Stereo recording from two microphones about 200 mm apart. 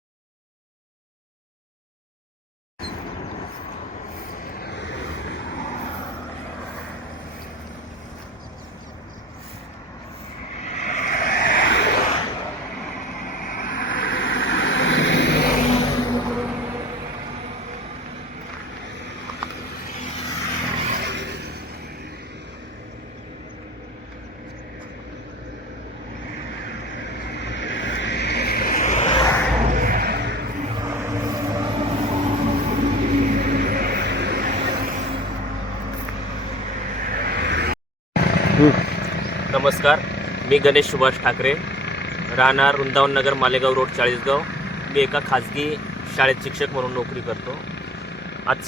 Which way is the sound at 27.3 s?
60° left (ahead or behind).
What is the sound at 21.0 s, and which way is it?
Vehicle, 60° right (ahead or behind).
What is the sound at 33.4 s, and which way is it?
Vehicle, 50° right (ahead or behind).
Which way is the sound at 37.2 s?
60° right (ahead or behind).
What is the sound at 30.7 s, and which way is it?
Vehicle, 15° right (ahead or behind).